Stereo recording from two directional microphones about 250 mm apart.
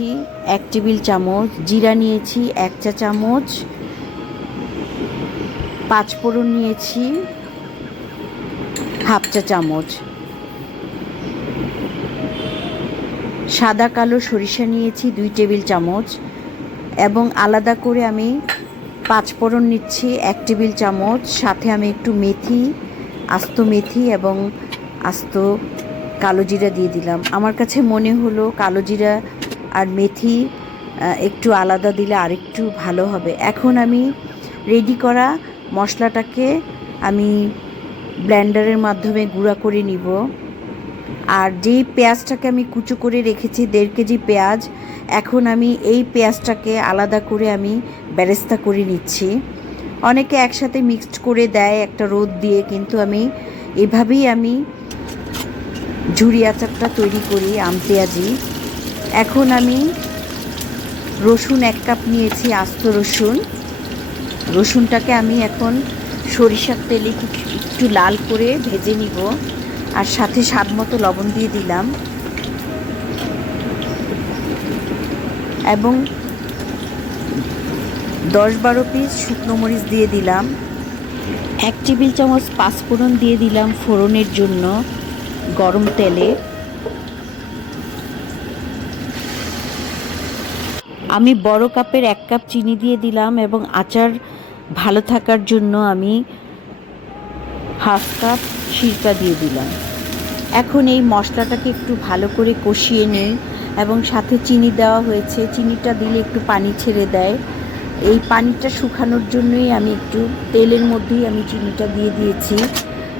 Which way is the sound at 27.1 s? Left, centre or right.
Centre.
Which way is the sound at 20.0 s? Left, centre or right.
Left.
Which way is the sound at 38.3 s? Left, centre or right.
Centre.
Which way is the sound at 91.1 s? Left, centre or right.
Left.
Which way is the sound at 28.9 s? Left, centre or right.
Left.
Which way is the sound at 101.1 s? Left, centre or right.
Centre.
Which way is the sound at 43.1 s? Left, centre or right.
Left.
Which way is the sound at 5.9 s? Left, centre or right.
Centre.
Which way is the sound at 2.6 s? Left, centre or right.
Centre.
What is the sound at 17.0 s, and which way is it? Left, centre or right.
A woman's voice, centre.